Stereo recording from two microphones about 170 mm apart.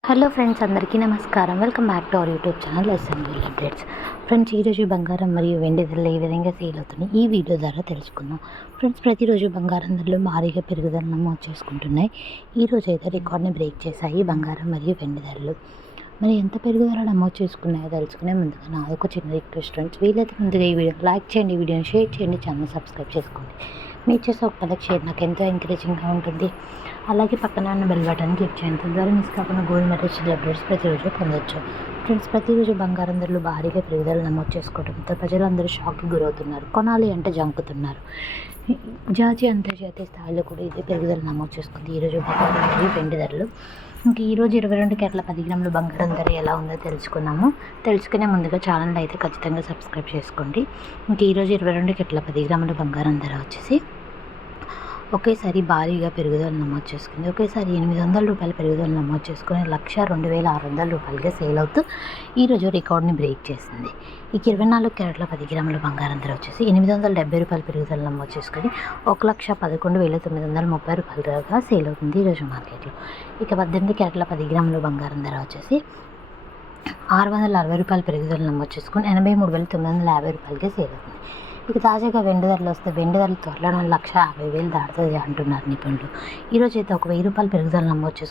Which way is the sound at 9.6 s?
30° right (ahead or behind).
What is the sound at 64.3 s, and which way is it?
A woman's voice, 10° right (ahead or behind).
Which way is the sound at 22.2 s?
45° right (ahead or behind).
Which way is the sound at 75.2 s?
5° right (ahead or behind).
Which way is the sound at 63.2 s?
10° left (ahead or behind).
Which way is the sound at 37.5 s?
10° right (ahead or behind).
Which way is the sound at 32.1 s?
20° right (ahead or behind).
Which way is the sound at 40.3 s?
10° right (ahead or behind).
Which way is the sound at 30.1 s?
30° right (ahead or behind).